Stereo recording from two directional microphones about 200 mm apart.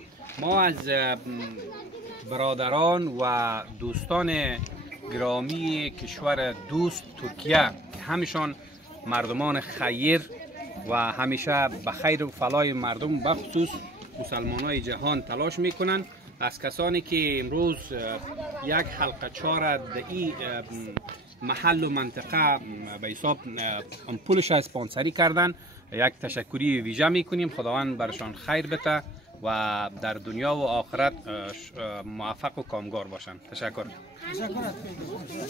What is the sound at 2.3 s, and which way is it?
Speech, 30° right (ahead or behind).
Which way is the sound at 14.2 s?
50° right (ahead or behind).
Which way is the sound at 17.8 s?
45° right (ahead or behind).